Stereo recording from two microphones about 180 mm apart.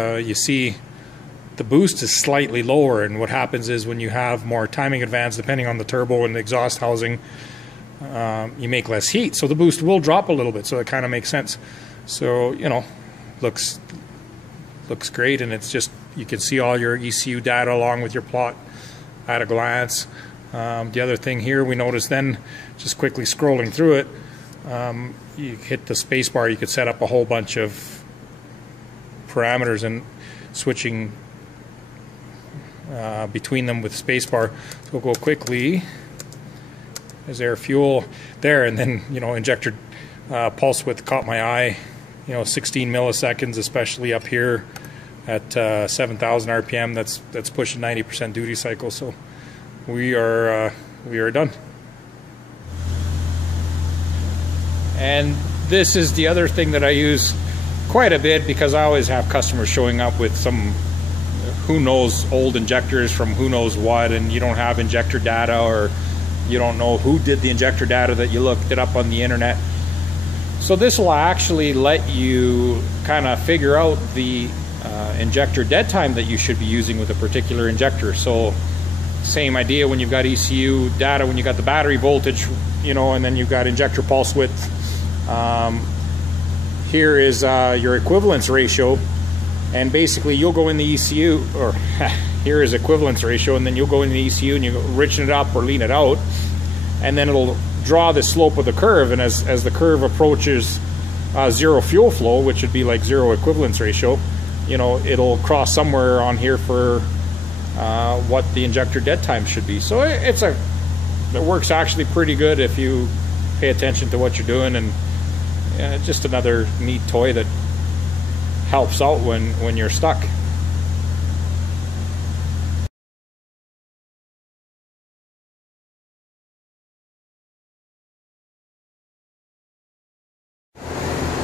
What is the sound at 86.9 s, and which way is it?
Speech, 15° right (ahead or behind).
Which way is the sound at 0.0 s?
Centre (ahead or behind).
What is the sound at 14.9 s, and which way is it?
Speech, centre (ahead or behind).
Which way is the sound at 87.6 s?
15° right (ahead or behind).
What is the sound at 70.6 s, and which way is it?
Speech, 10° right (ahead or behind).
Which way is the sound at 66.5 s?
10° right (ahead or behind).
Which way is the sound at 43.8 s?
Centre (ahead or behind).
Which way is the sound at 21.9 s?
5° right (ahead or behind).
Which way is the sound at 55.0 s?
5° right (ahead or behind).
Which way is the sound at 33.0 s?
Centre (ahead or behind).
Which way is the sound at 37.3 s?
Centre (ahead or behind).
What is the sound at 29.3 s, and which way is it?
Speech, 5° right (ahead or behind).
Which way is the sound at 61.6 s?
5° right (ahead or behind).